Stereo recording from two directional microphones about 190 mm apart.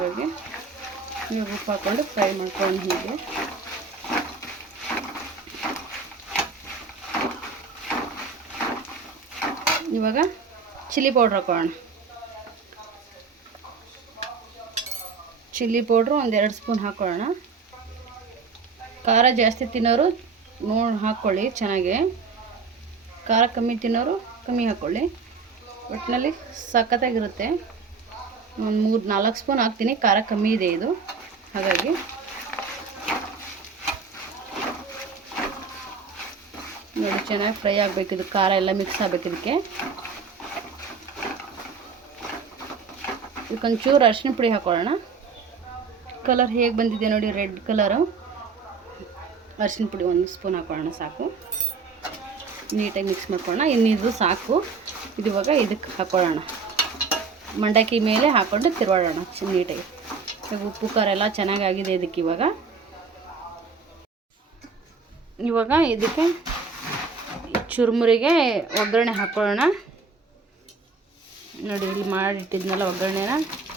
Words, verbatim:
ಹಾಗೆ ನೀವು ಉಪ್ಪು ಹಾಕ್ಕೊಂಡು ಫ್ರೈ ಮಾಡ್ಕೊಂಡು ಹೀಗೆ ಇವಾಗ ಚಿಲ್ಲಿ ಪೌಡ್ರ್ ಹಾಕೋಣ. ಚಿಲ್ಲಿ ಪೌಡ್ರು ಒಂದೆರಡು ಸ್ಪೂನ್ ಹಾಕ್ಕೊಳ್ಳೋಣ. ಖಾರ ಜಾಸ್ತಿ ತಿನ್ನೋರು ನೋಡಿ ಹಾಕ್ಕೊಳ್ಳಿ ಚೆನ್ನಾಗಿ, ಖಾರ ಕಮ್ಮಿ ತಿನ್ನೋರು ಕಮ್ಮಿ ಹಾಕ್ಕೊಳ್ಳಿ. ಒಟ್ಟಿನಲ್ಲಿ ಸಖತ್ತಾಗಿರುತ್ತೆ. ಒಂದು ಮೂರು ನಾಲ್ಕು ಸ್ಪೂನ್ ಹಾಕ್ತೀನಿ, ಖಾರ ಕಮ್ಮಿ ಇದೆ ಇದು ಹಾಗಾಗಿ. ನೋಡಿ ಚೆನ್ನಾಗಿ ಫ್ರೈ ಆಗಬೇಕಿದು, ಖಾರ ಎಲ್ಲ ಮಿಕ್ಸ್ ಆಗಬೇಕು ಇದಕ್ಕೆ. ಇದಕ್ಕೊಂಚೂರು ಅರಿಶಿನ ಪುಡಿ ಹಾಕೊಳ್ಳೋಣ. ಕಲರ್ ಹೇಗೆ ಬಂದಿದೆ ನೋಡಿ, ರೆಡ್ ಕಲರು. ಅರಿಶಿನ ಪುಡಿ ಒಂದು ಸ್ಪೂನ್ ಹಾಕೊಳ್ಳೋಣ ಸಾಕು. ನೀಟಾಗಿ ಮಿಕ್ಸ್ ಮಾಡ್ಕೊಳ್ಳೋಣ. ಇನ್ನಿದು ಸಾಕು. ಇದು ಇವಾಗ ಇದಕ್ಕೆ ಹಾಕ್ಕೊಳ್ಳೋಣ. ಮಂಡಕ್ಕಿ ಮೇಲೆ ಹಾಕ್ಕೊಂಡು ತಿರುವಾಡೋಣ ನೀಟಾಗಿ. ಇವಾಗ ಉಪ್ಪು ಖಾರ ಎಲ್ಲ ಚೆನ್ನಾಗಾಗಿದೆ ಇದಕ್ಕೆ. ಇವಾಗ ಇವಾಗ ಇದಕ್ಕೆ ಚುರುಮುರಿಗೆ ಒಗ್ಗರಣೆ ಹಾಕ್ಕೊಳ್ಳೋಣ. ನೋಡಿ ಇಲ್ಲಿ ಮಾಡಿಟ್ಟಿದ್ನಲ್ಲ ಒಗ್ಗರಣೆನ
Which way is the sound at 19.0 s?
40° right (ahead or behind).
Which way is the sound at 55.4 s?
30° right (ahead or behind).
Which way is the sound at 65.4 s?
10° right (ahead or behind).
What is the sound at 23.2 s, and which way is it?
Speech, 40° right (ahead or behind).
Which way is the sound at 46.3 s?
45° right (ahead or behind).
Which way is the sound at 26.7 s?
45° right (ahead or behind).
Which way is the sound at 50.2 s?
45° right (ahead or behind).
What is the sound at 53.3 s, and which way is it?
Speech, 35° right (ahead or behind).